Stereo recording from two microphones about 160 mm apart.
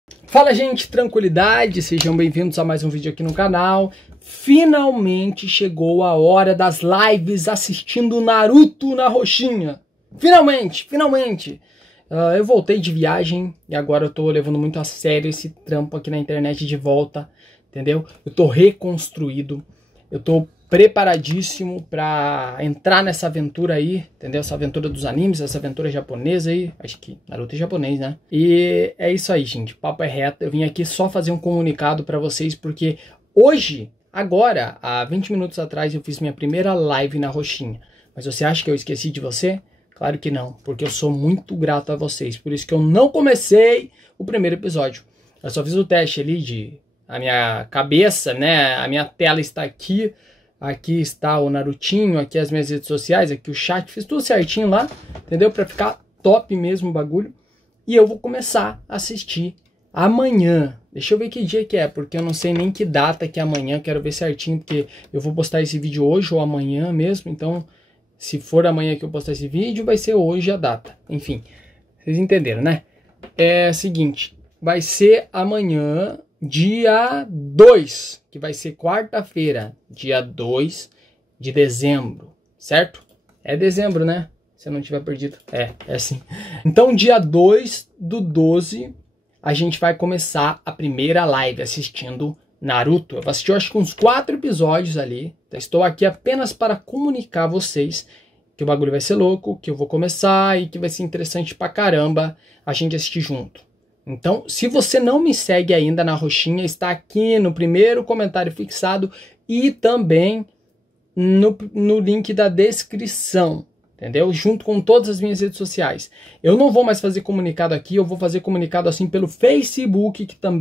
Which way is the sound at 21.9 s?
5° left (ahead or behind).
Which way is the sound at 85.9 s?
5° left (ahead or behind).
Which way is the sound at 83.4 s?
10° right (ahead or behind).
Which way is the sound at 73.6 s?
25° right (ahead or behind).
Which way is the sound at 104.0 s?
5° left (ahead or behind).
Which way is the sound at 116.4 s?
5° left (ahead or behind).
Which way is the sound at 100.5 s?
5° left (ahead or behind).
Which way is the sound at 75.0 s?
Centre (ahead or behind).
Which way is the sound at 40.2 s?
Centre (ahead or behind).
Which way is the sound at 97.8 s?
5° left (ahead or behind).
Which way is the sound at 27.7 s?
Centre (ahead or behind).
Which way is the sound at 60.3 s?
5° left (ahead or behind).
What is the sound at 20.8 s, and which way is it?
Speech, 25° left (ahead or behind).